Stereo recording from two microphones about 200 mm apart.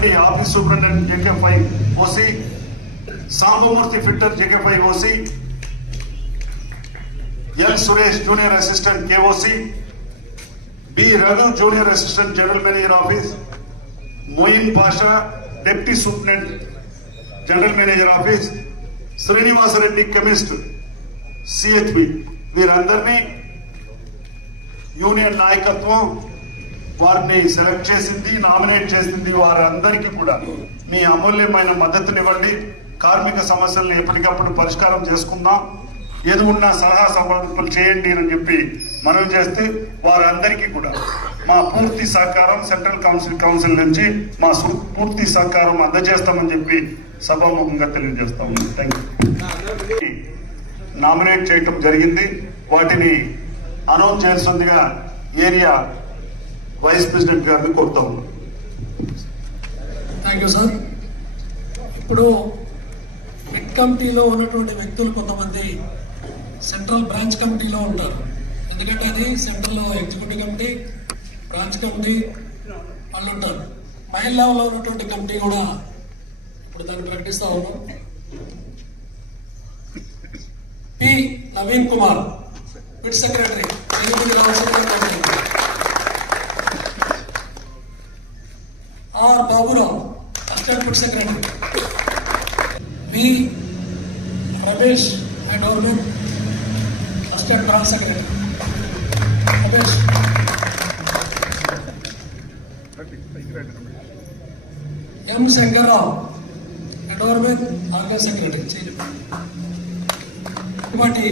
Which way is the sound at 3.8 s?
25° right (ahead or behind).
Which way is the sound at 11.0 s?
25° right (ahead or behind).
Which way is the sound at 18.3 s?
25° right (ahead or behind).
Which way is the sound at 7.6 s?
25° right (ahead or behind).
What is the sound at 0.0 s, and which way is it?
A man's voice, 25° right (ahead or behind).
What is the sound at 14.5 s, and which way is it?
A man's voice, 25° right (ahead or behind).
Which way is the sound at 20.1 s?
25° right (ahead or behind).